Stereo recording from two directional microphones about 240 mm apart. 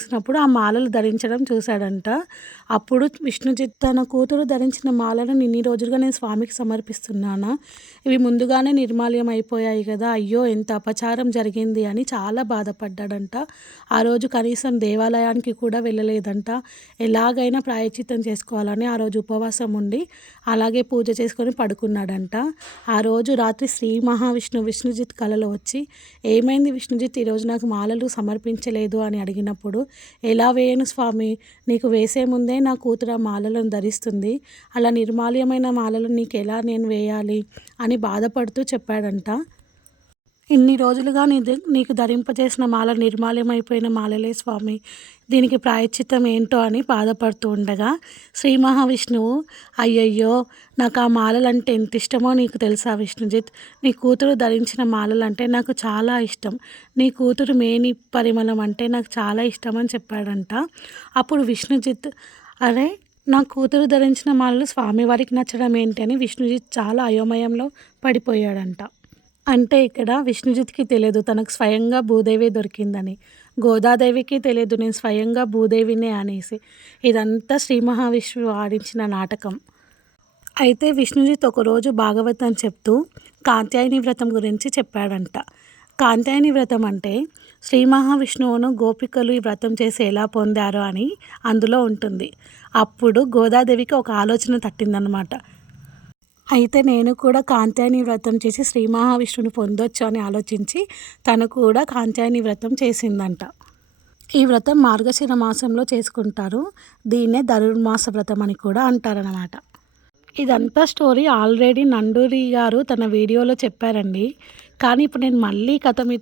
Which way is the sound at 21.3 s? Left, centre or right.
Left.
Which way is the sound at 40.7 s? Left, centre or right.
Centre.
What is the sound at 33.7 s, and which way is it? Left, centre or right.
A woman's voice, centre.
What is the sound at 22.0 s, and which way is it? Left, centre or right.
Speech, left.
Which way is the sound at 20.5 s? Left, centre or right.
Centre.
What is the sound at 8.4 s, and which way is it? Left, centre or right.
Speech, centre.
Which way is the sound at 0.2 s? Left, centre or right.
Centre.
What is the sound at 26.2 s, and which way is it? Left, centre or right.
A woman's voice, centre.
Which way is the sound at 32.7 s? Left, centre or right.
Centre.